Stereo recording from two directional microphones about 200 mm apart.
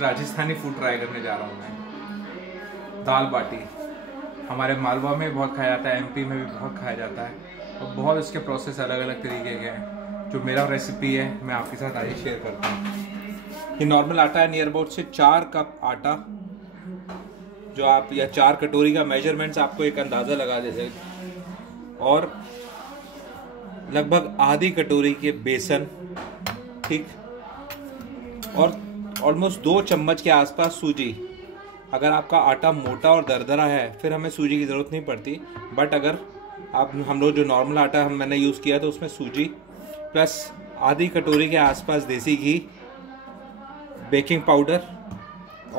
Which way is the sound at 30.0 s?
45° right (ahead or behind).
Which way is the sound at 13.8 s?
45° right (ahead or behind).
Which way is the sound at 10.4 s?
15° right (ahead or behind).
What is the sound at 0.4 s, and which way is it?
A man's voice, 15° right (ahead or behind).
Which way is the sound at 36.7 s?
50° right (ahead or behind).